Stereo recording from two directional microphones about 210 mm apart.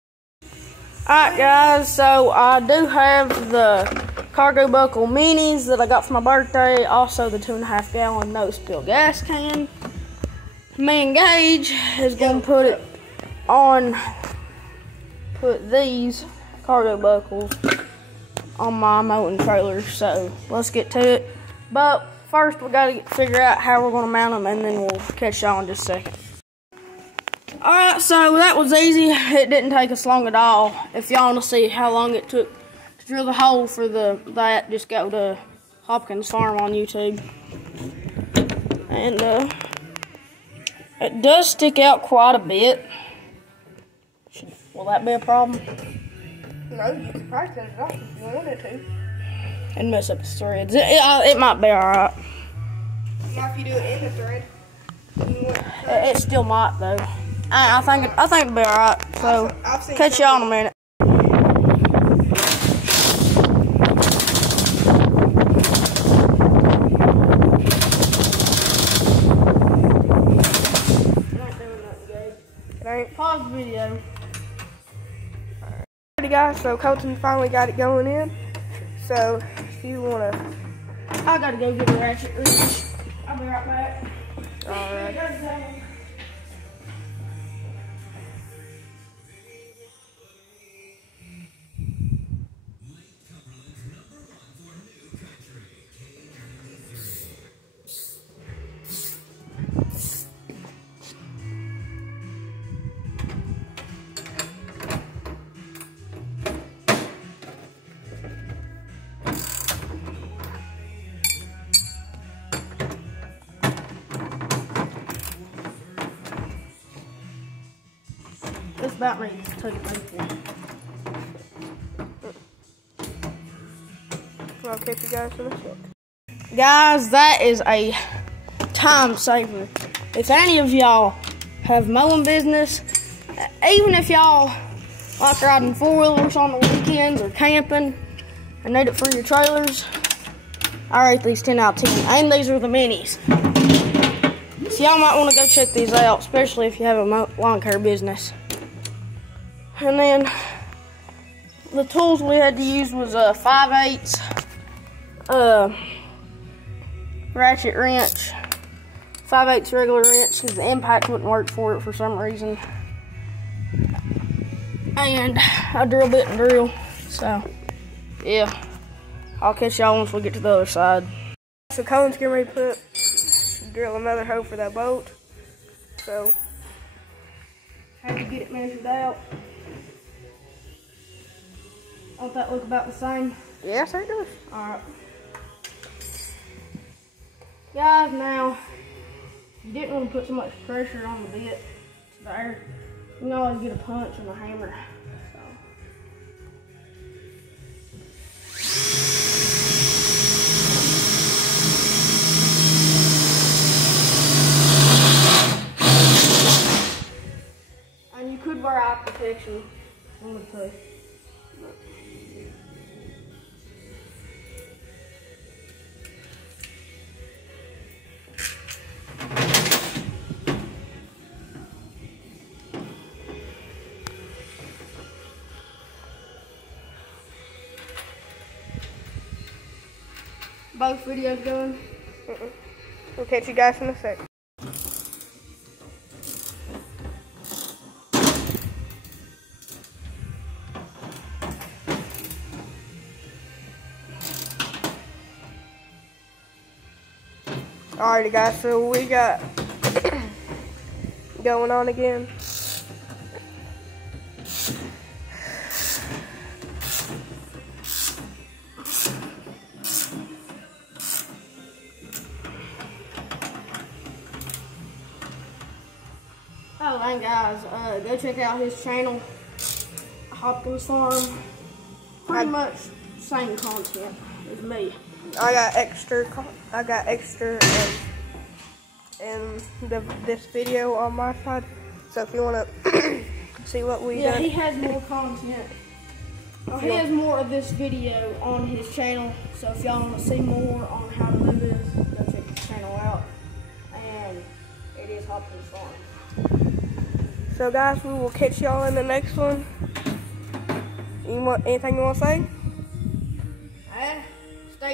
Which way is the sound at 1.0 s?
10° left (ahead or behind).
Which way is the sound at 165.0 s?
20° left (ahead or behind).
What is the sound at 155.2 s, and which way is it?
Speech, 10° left (ahead or behind).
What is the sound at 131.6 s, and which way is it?
Music, 30° left (ahead or behind).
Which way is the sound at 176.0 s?
5° left (ahead or behind).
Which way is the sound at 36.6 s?
25° left (ahead or behind).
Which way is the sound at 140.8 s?
15° left (ahead or behind).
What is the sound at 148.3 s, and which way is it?
Music, 25° left (ahead or behind).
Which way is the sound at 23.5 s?
20° left (ahead or behind).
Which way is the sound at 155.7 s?
25° left (ahead or behind).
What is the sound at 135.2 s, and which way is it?
Music, 40° left (ahead or behind).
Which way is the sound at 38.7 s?
60° left (ahead or behind).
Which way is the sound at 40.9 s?
25° left (ahead or behind).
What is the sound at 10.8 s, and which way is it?
Speech, 25° left (ahead or behind).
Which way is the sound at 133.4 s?
40° left (ahead or behind).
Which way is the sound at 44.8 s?
25° left (ahead or behind).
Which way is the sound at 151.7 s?
10° left (ahead or behind).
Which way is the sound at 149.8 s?
15° left (ahead or behind).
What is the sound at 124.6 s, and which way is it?
A woman's voice, centre (ahead or behind).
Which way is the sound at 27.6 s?
25° left (ahead or behind).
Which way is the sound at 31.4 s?
5° right (ahead or behind).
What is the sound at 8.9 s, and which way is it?
Speech, 30° left (ahead or behind).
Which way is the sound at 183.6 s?
15° left (ahead or behind).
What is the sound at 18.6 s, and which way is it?
Speech, 20° left (ahead or behind).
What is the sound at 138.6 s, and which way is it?
Speech, 20° left (ahead or behind).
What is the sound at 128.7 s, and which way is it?
Speech, 20° left (ahead or behind).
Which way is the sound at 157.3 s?
10° left (ahead or behind).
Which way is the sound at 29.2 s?
5° left (ahead or behind).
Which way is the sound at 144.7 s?
30° left (ahead or behind).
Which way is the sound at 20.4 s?
10° left (ahead or behind).